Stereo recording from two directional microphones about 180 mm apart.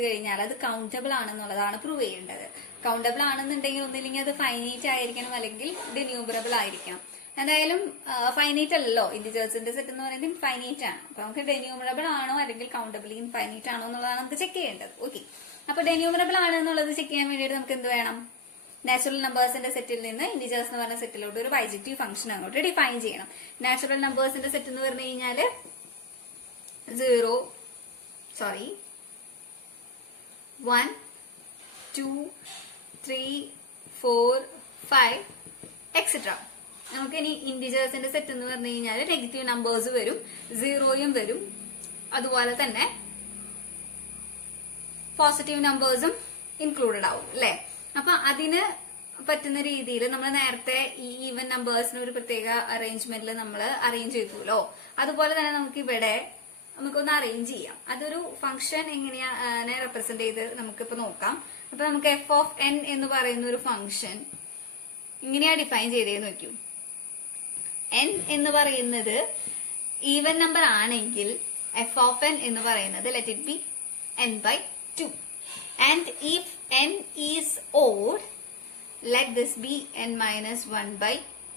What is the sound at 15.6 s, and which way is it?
A woman's voice, 50° left (ahead or behind).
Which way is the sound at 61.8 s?
55° left (ahead or behind).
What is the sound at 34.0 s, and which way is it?
A woman's voice, 55° left (ahead or behind).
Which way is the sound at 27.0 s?
55° left (ahead or behind).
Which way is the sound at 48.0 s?
60° left (ahead or behind).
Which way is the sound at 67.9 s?
45° left (ahead or behind).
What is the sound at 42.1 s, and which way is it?
A woman's voice, 60° left (ahead or behind).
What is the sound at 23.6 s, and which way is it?
A woman's voice, 65° left (ahead or behind).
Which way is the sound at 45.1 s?
60° left (ahead or behind).